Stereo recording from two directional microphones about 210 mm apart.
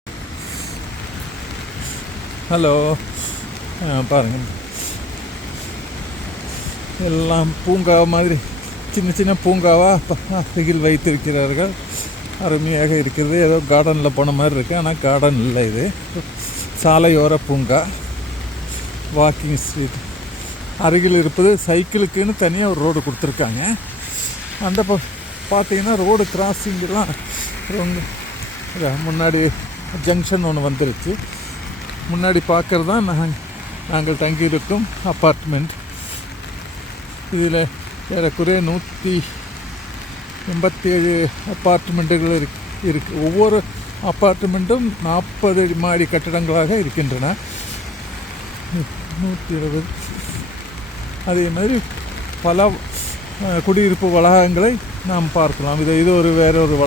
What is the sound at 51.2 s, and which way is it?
Speech, 30° left (ahead or behind).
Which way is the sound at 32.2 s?
25° left (ahead or behind).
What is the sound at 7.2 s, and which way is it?
Speech, 30° left (ahead or behind).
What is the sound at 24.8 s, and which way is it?
Speech, 30° left (ahead or behind).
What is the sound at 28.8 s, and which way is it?
Speech, 30° left (ahead or behind).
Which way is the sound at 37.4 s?
30° left (ahead or behind).